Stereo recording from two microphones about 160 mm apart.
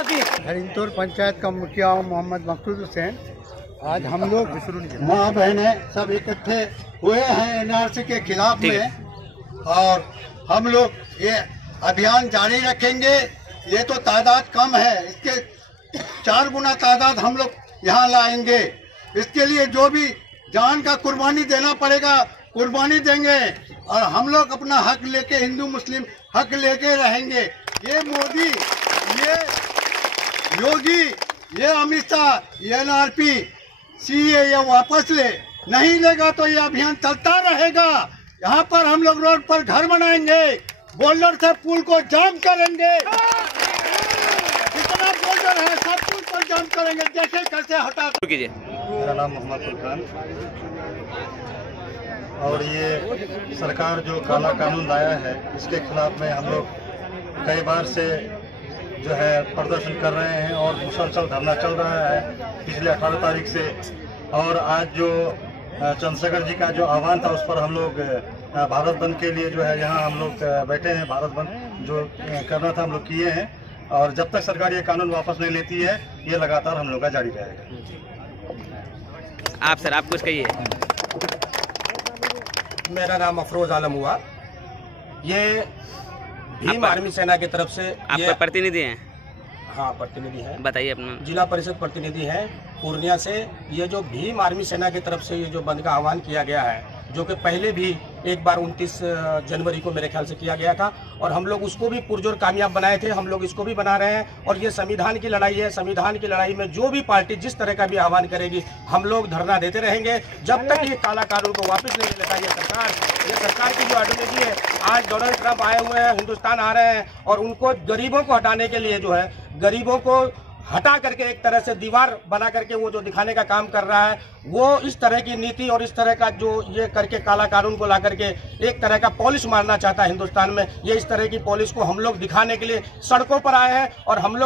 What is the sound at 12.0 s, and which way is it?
A man's voice, 30° left (ahead or behind).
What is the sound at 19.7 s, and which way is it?
Speech, centre (ahead or behind).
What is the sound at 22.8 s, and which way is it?
A man's voice, 30° left (ahead or behind).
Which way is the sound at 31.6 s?
35° left (ahead or behind).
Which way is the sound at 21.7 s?
35° left (ahead or behind).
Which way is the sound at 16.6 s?
30° left (ahead or behind).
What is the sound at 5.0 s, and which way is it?
Speech, centre (ahead or behind).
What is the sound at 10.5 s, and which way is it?
Speech, 30° left (ahead or behind).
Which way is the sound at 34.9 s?
30° left (ahead or behind).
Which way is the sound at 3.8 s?
40° left (ahead or behind).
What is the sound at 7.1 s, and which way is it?
Speech, 30° right (ahead or behind).